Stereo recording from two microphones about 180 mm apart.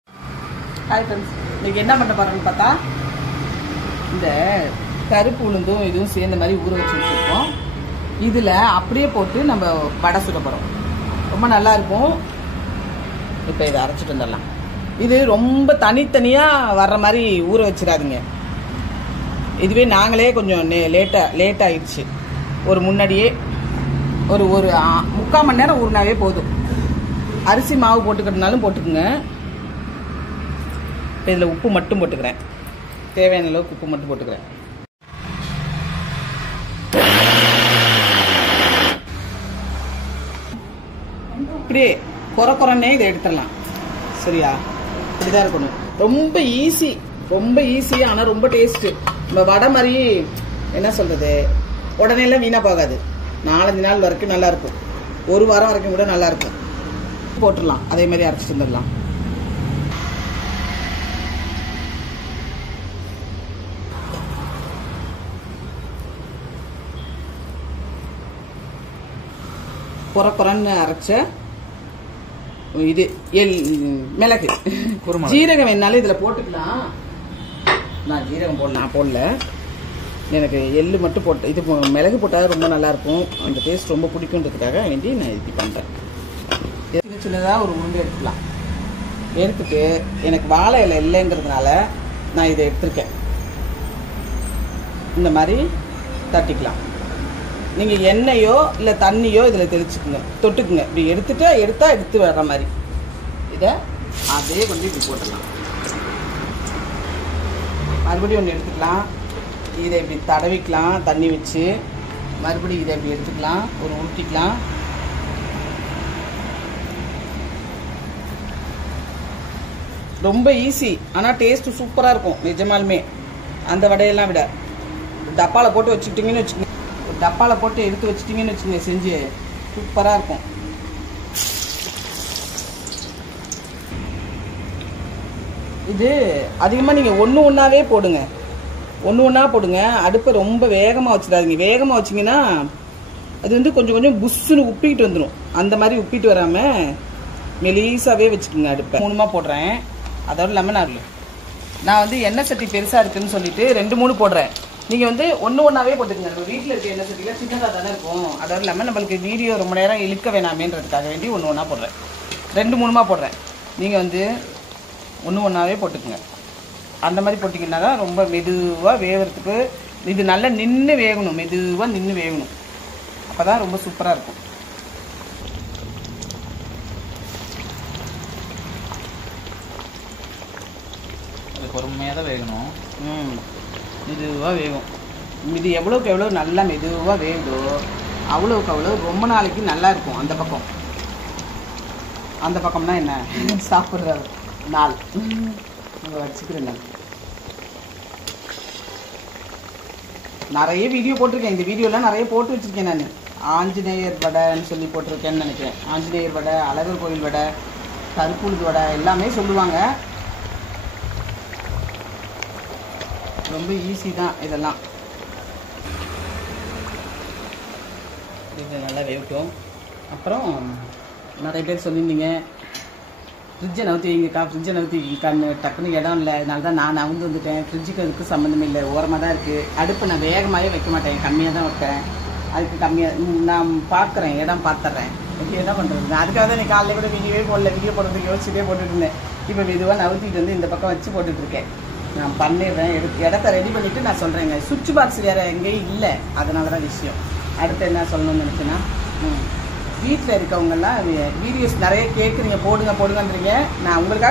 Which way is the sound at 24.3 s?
20° left (ahead or behind).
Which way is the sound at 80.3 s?
50° left (ahead or behind).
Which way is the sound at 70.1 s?
45° left (ahead or behind).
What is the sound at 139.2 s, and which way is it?
A woman's voice, 40° right (ahead or behind).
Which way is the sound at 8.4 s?
20° left (ahead or behind).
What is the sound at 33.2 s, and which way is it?
Speech, 60° left (ahead or behind).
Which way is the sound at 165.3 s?
5° right (ahead or behind).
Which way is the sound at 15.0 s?
25° left (ahead or behind).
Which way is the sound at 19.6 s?
35° left (ahead or behind).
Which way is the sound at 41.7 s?
45° left (ahead or behind).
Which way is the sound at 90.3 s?
40° right (ahead or behind).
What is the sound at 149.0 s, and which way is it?
Speech, 30° right (ahead or behind).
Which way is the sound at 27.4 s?
20° left (ahead or behind).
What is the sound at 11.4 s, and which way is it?
Speech, 25° left (ahead or behind).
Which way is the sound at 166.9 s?
10° right (ahead or behind).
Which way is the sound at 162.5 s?
Centre (ahead or behind).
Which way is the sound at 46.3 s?
45° left (ahead or behind).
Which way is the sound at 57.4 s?
50° left (ahead or behind).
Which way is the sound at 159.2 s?
5° right (ahead or behind).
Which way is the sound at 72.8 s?
50° left (ahead or behind).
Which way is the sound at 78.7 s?
50° left (ahead or behind).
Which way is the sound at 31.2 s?
40° left (ahead or behind).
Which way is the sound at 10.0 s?
20° left (ahead or behind).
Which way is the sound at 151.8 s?
Centre (ahead or behind).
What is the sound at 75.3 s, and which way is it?
Speech, 45° left (ahead or behind).